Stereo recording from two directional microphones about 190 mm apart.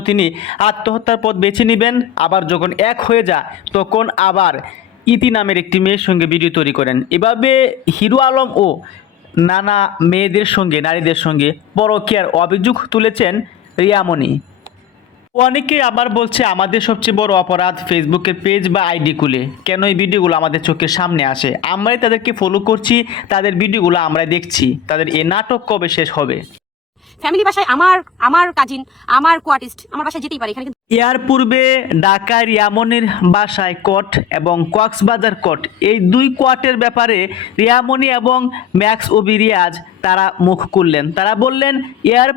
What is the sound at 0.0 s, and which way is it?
A man's voice, 30° left (ahead or behind).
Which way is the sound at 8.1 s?
25° left (ahead or behind).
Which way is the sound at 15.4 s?
35° left (ahead or behind).